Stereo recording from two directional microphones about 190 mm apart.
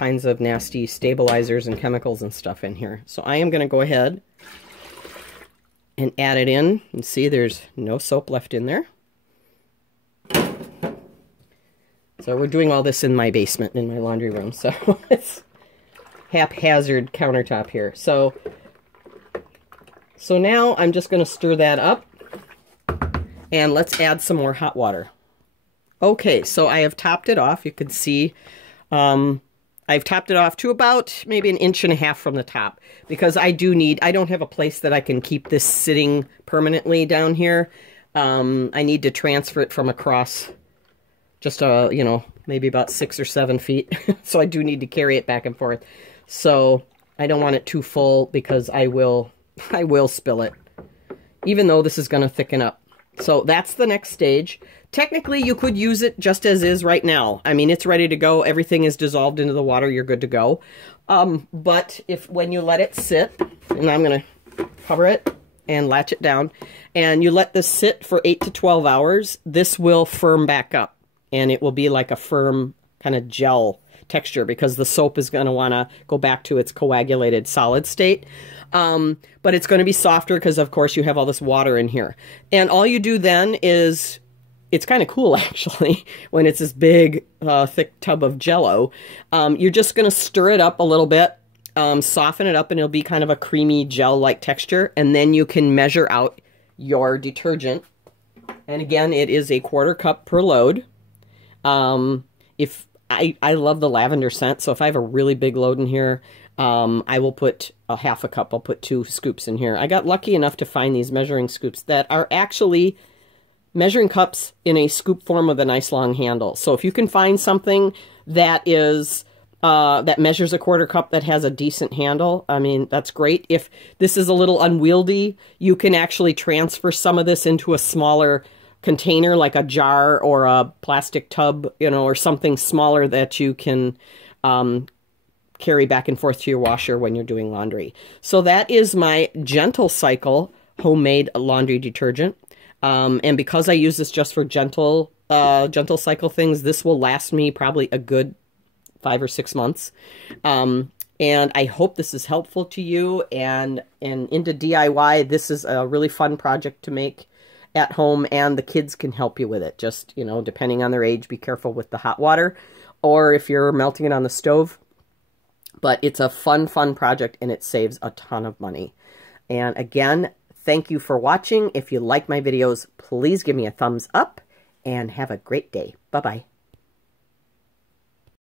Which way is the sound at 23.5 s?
50° left (ahead or behind).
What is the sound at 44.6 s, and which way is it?
Speech, 50° left (ahead or behind).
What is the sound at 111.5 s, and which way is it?
Speech, 25° left (ahead or behind).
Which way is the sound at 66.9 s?
45° left (ahead or behind).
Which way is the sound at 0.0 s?
55° left (ahead or behind).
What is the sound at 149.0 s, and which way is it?
Speech, 30° left (ahead or behind).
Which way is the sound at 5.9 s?
40° left (ahead or behind).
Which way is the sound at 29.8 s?
45° left (ahead or behind).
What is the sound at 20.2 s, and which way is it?
Speech, 40° left (ahead or behind).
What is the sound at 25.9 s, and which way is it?
Speech, 45° left (ahead or behind).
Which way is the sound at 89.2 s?
35° left (ahead or behind).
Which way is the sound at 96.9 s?
20° left (ahead or behind).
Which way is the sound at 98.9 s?
55° left (ahead or behind).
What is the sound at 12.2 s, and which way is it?
Speech, 45° left (ahead or behind).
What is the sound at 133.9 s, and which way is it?
Speech, 35° left (ahead or behind).